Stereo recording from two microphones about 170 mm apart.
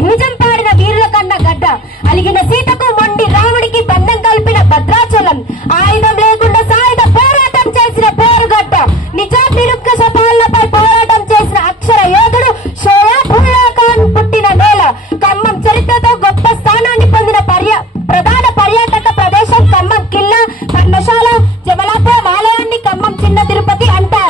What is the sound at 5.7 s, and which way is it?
Music, 50° left (ahead or behind).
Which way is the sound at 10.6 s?
25° left (ahead or behind).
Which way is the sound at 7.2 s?
50° left (ahead or behind).